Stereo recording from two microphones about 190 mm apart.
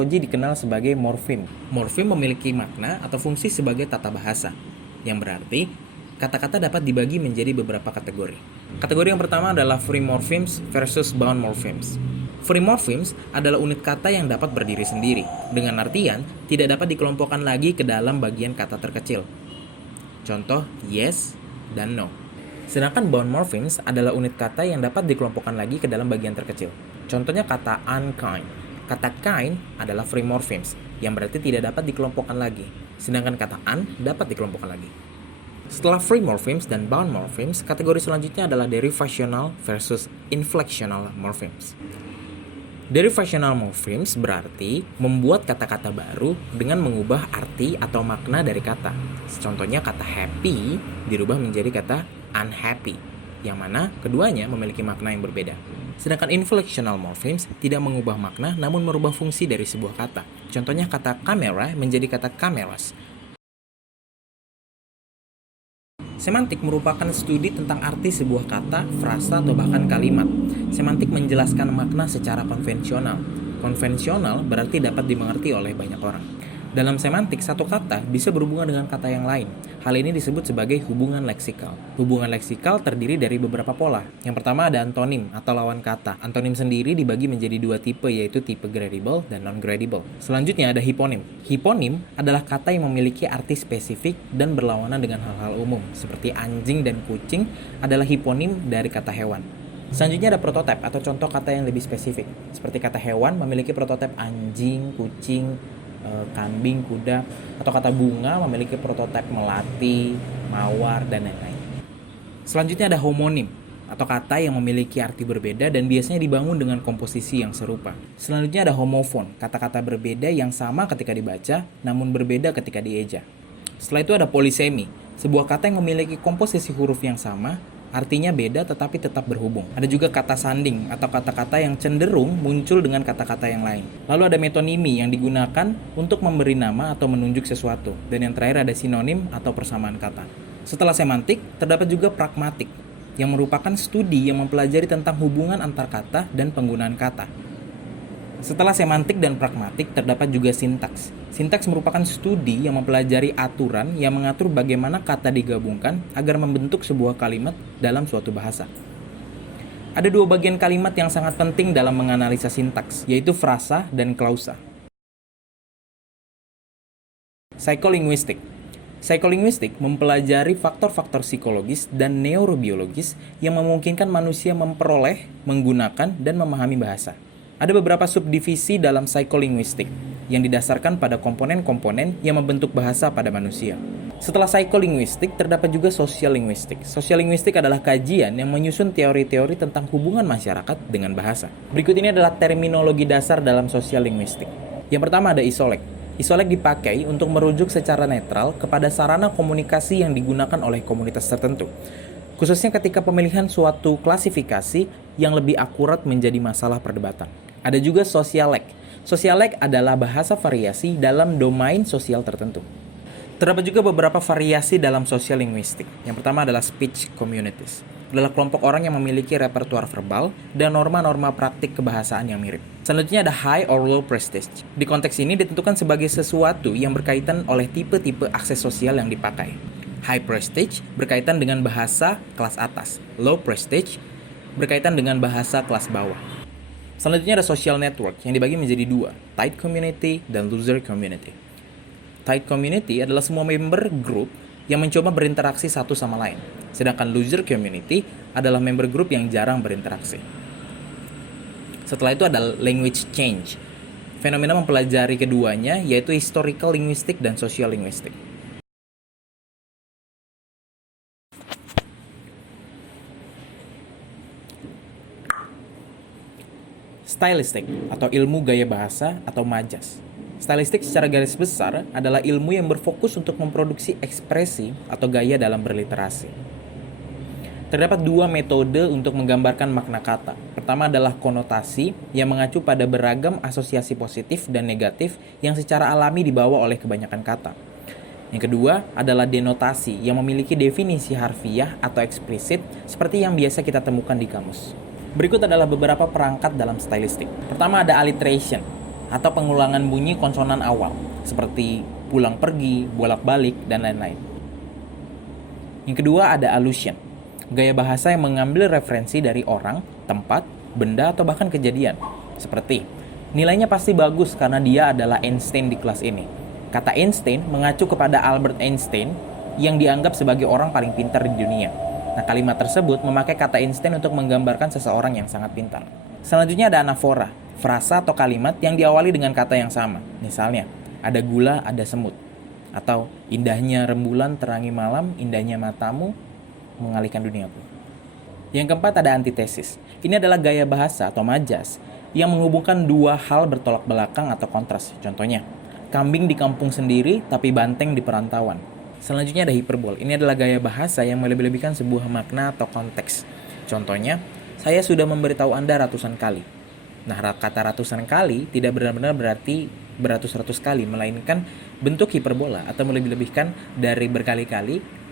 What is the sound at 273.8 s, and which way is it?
A man's voice, 65° right (ahead or behind).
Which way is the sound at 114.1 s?
50° right (ahead or behind).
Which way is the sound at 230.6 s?
50° right (ahead or behind).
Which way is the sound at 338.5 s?
60° right (ahead or behind).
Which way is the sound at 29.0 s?
50° right (ahead or behind).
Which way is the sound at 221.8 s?
55° right (ahead or behind).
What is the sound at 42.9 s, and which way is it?
Speech, 60° right (ahead or behind).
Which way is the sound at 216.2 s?
55° right (ahead or behind).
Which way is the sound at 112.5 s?
50° right (ahead or behind).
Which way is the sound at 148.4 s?
60° right (ahead or behind).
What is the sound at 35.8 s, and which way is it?
Speech, 60° right (ahead or behind).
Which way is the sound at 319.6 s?
65° right (ahead or behind).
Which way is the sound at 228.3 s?
50° right (ahead or behind).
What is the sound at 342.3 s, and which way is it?
Speech, 60° right (ahead or behind).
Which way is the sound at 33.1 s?
55° right (ahead or behind).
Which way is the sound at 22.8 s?
60° right (ahead or behind).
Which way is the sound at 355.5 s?
55° right (ahead or behind).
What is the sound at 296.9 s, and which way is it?
Speech, 60° right (ahead or behind).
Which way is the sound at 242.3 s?
55° right (ahead or behind).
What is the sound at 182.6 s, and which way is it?
A woman's voice, 65° right (ahead or behind).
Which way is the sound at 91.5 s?
60° right (ahead or behind).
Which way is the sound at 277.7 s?
60° right (ahead or behind).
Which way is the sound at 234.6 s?
50° right (ahead or behind).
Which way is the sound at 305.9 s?
60° right (ahead or behind).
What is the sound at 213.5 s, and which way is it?
A man's voice, 55° right (ahead or behind).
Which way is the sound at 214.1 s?
75° right (ahead or behind).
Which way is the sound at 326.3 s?
60° right (ahead or behind).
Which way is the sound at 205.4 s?
90° right.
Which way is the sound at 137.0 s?
60° right (ahead or behind).